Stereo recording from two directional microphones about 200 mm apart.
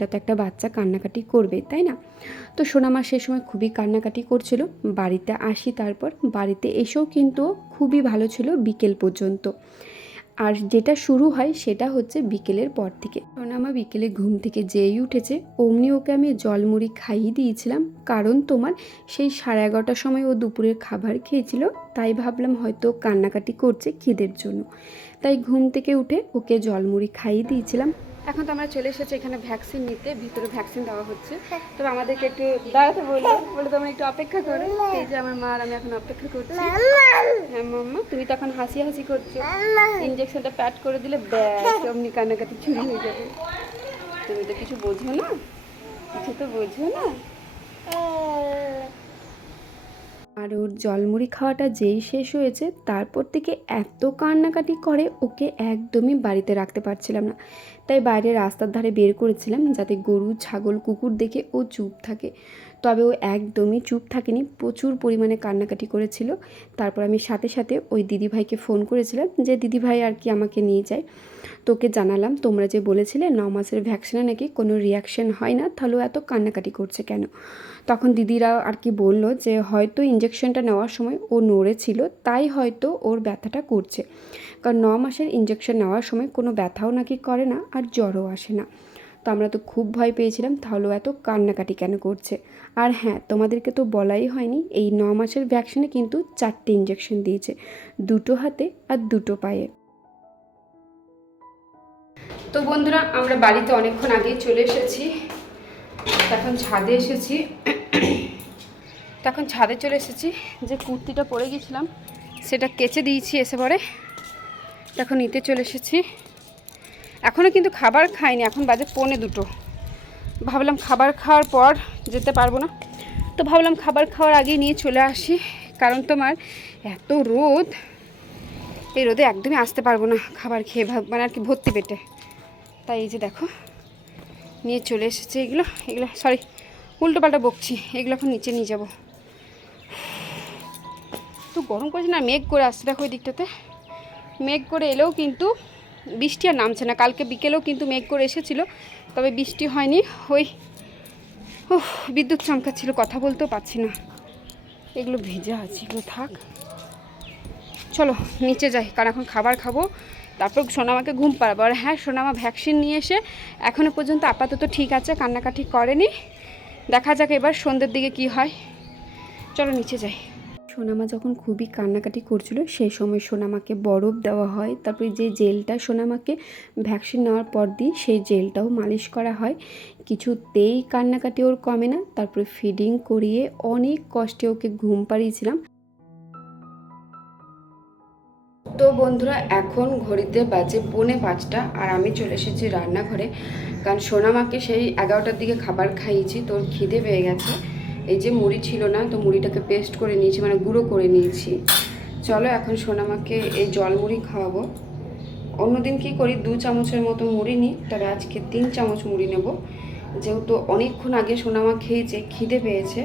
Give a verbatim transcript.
একটা তো একটা বাচ্চা কান্নাকাটি করবে, তাই না? তো সোনামা সে সময় খুবই কান্নাকাটি করছিল। বাড়িতে আসি, তারপর বাড়িতে এসেও কিন্তু খুবই ভালো ছিল বিকেল পর্যন্ত। আর যেটা শুরু হয় সেটা হচ্ছে বিকেলের পর থেকে। সোনামা বিকেলে ঘুম থেকে যেই উঠেছে অমনি ওকে আমি জলমুড়ি খাইয়ে দিয়েছিলাম, কারণ তোমার সেই সাড়ে এগারোটার সময় ও দুপুরের খাবার খেয়েছিল, তাই ভাবলাম হয়তো কান্নাকাটি করছে খিদের জন্য, তাই ঘুম থেকে উঠে ওকে জলমুড়ি খাইয়ে দিয়েছিলাম। এখন তো আমরা চলে এসেছি এখানে ভ্যাকসিন নিতে, ভিতরে ভ্যাকসিন দেওয়া হচ্ছে। তবে আমাদেরকে একটু দাঁড়াতে বললো, বলে তোমরা একটু অপেক্ষা করো। এই যে আমার মা আর আমি এখন অপেক্ষা করছি। হ্যাঁ মাম্মা, তুমি তখন হাসি হাসি করছো, ইঞ্জেকশনটা প্যাট করে দিলে ব্যাস অমনি কান্নাকাটি চুরি হয়ে যাবে। তুমি তো কিছু বোঝো না, কিছু তো বোঝো না। আর ওর জলমুড়ি খাওয়াটা যেই শেষ হয়েছে তারপর থেকে এত কান্নাকাটি করে, ওকে একদমই বাড়িতে রাখতে পারছিলাম না। তাই বাইরে রাস্তার ধারে বের করেছিলাম, যাতে গরু ছাগল কুকুর দেখে ও চুপ থাকে। তবে ও একদমই চুপ থাকেনি, প্রচুর পরিমাণে কান্নাকাটি করেছিল। তারপর আমি সাথে সাথে ওই দিদিভাইকে ফোন করেছিলাম যে দিদিভাই আর কি আমাকে নিয়ে যায়। তোকে জানালাম তোমরা যে বলেছিলে ন মাসের ভ্যাকসিনে নাকি কোনো রিয়াকশান হয় না, তাহলেও এত কান্নাকাটি করছে কেন? তখন দিদিরা আর কি বলল যে হয়তো ইঞ্জেকশনটা নেওয়ার সময় ও নড়েছিল, তাই হয়তো ওর ব্যথাটা করছে। কারণ ন মাসের ইঞ্জেকশন নেওয়ার সময় কোনো ব্যথাও নাকি করে না, আর জ্বরও আসে না। তো আমরা তো খুব ভয় পেয়েছিলাম, তাহলেও এত কান্নাকাটি কেন করছে। আর হ্যাঁ, তোমাদেরকে তো বলাই হয়নি, এই ন মাসের ভ্যাকসিনে কিন্তু চারটে ইঞ্জেকশন দিয়েছে, দুটো হাতে আর দুটো পায়ে। তো বন্ধুরা, আমরা বাড়িতে অনেকক্ষণ আগেই চলে এসেছি। এখন ছাদে এসেছি তখন ছাদে চলে এসেছি যে কুর্তিটা পরে গেছিলাম সেটা কেচে দিয়েছি এসে পরে। তখন নিতে চলে এসেছি। এখনও কিন্তু খাবার খাইনি, এখন বাজে পৌনে দুটো। ভাবলাম খাবার খাওয়ার পর যেতে পারবো না, তো ভাবলাম খাবার খাওয়ার আগেই নিয়ে চলে আসি। কারণ তোমার এত রোদ, এই রোদে একদমই আসতে পারবো না খাবার খেয়ে, মানে আর কি ভর্তি পেটে। তাই এই যে দেখো নিয়ে চলে এসেছে এগুলো এগুলো সরি উল্টো পাল্টা বকছি, এগুলো এখন নিচে নিয়ে যাবো। তো গরম করছে না, মেঘ করে আসছে দেখো ওই দিকটাতে। মেঘ করে এলেও কিন্তু বৃষ্টি আর নামছে না। কালকে বিকেলেও কিন্তু মেঘ করে এসেছিলো, তবে বৃষ্টি হয়নি। ওই ও বিদ্যুৎ চমকাচ্ছিল, কথা বলতেও পারছি না। এগুলো ভেজা আছে, এগুলো থাক। চলো নিচে যাই, কারণ এখন খাবার খাবো, তারপর সোনামাকে ঘুম পাড়াবো। আর হ্যাঁ, সোনামা ভ্যাকসিন নিয়ে এসে এখনও পর্যন্ত আপাতত ঠিক আছে, কান্নাকাটি করেনি। দেখা যাক এবার সন্ধ্যের দিকে কি হয়। চলো নিচে যাই। সোনামা যখন খুবই কান্নাকাটি করছিল সেই সময় সোনামাকে বরফ দেওয়া হয়, তারপরে যে জেলটা সোনামাকে ভ্যাকসিন নেওয়ার পর দিই সেই জেলটাও মালিশ করা হয়। কিছুতেই কান্নাকাটি ওর কমে না। তারপরে ফিডিং করিয়ে অনেক কষ্টে ওকে ঘুম পাড়িয়েছিলাম। তো বন্ধুরা, এখন ঘড়িতে বাজে পৌনে পাঁচটা আর আমি চলে এসেছি রান্নাঘরে। কারণ সোনামাকে সেই এগারোটার দিকে খাবার খাইয়েছি, তোর খিদে পেয়ে গেছে। এই যে মুড়ি ছিল না, তো মুড়িটাকে পেস্ট করে নিয়েছি, মানে গুঁড়ো করে নিয়েছি। চলো এখন সোনামাকে এই জল মুড়ি খাওয়াবো। অন্যদিন কি করি, দু চামচের মতো মুড়ি নিই, তবে আজকে তিন চামচ মুড়ি নেব, যেহেতু অনেকক্ষণ আগে সোনামা খেয়েছে, খিদে পেয়েছে।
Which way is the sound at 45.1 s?
10° right (ahead or behind).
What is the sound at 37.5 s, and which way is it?
A woman's voice, 5° right (ahead or behind).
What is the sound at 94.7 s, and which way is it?
Speech, 10° right (ahead or behind).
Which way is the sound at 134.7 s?
Centre (ahead or behind).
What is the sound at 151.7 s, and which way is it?
Speech, centre (ahead or behind).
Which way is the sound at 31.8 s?
Centre (ahead or behind).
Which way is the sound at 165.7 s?
Centre (ahead or behind).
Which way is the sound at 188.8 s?
Centre (ahead or behind).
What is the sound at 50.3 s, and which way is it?
Speech, 10° right (ahead or behind).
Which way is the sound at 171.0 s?
10° right (ahead or behind).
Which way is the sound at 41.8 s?
5° right (ahead or behind).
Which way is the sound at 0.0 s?
5° right (ahead or behind).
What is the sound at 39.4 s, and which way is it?
A child's voice, 15° left (ahead or behind).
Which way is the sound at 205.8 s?
Centre (ahead or behind).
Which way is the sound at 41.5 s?
10° left (ahead or behind).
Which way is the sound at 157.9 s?
10° right (ahead or behind).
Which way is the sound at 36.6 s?
15° left (ahead or behind).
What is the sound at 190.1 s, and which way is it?
A woman's voice, centre (ahead or behind).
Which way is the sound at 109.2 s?
5° left (ahead or behind).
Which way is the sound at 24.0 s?
10° right (ahead or behind).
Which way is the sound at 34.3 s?
5° right (ahead or behind).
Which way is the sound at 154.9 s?
Centre (ahead or behind).